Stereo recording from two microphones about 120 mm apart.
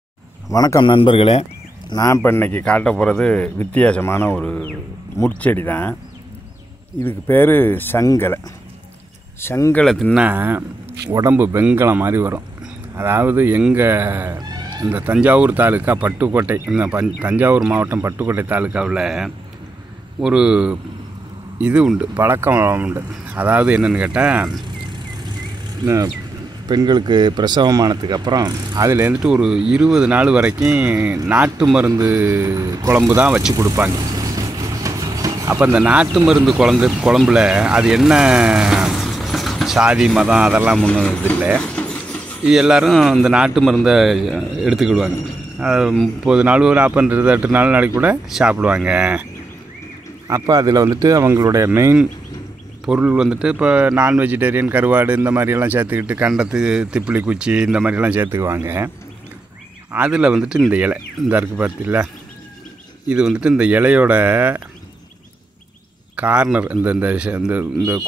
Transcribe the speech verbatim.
வணக்கம் நண்பர்களே, நான் இப்போ இன்றைக்கி காட்ட போகிறது வித்தியாசமான ஒரு முட்செடி தான். இதுக்கு பேர் சங்கலை. சங்கலை தின்னா உடம்பு வெங்கலம் மாதிரி வரும். அதாவது எங்கள் இந்த தஞ்சாவூர் தாலுக்கா பட்டுக்கோட்டை, இந்த பஞ் தஞ்சாவூர் மாவட்டம் பட்டுக்கோட்டை தாலுக்காவில் ஒரு இது உண்டு, பழக்கம் உண்டு. அதாவது என்னென்னு கேட்டால், பெண்களுக்கு பிரசவமானதுக்கு அப்புறம் அதில் இருந்துட்டு ஒரு இருபது நாள் வரைக்கும் நாட்டு மருந்து குழம்பு தான் வச்சு கொடுப்பாங்க. அப்போ இந்த நாட்டு மருந்து குழம்பு குழம்புல அது என்ன சாதி மதம் அதெல்லாம் ஒன்றும் இது இல்லை. இது எல்லோரும் இந்த நாட்டு மருந்தை எடுத்துக்கிடுவாங்க. முப்பது நாள் ஒரு நாற்பது இருபத்தெட்டு நாள் நாளைக்கு கூட சாப்பிடுவாங்க. அப்போ அதில் வந்துட்டு அவங்களுடைய மெயின் பொருள் வந்துட்டு இப்போ நான் வெஜிடேரியன் கருவாடு இந்த மாதிரியெல்லாம் சேர்த்துக்கிட்டு கண்டத்து திப்பிலி குச்சி இந்த மாதிரிலாம் சேர்த்துக்குவாங்க. அதில் வந்துட்டு இந்த இலை இந்த இருக்குது பார்த்தீங்களா, இது வந்துட்டு இந்த இலையோட கார்னர் இந்த இந்த இந்த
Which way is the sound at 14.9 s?
15° right (ahead or behind).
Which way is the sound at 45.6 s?
5° right (ahead or behind).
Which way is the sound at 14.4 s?
35° right (ahead or behind).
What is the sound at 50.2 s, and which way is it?
Speech, 30° right (ahead or behind).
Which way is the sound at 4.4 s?
10° left (ahead or behind).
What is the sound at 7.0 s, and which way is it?
A man's voice, 20° left (ahead or behind).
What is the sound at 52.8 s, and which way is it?
Speech, 10° right (ahead or behind).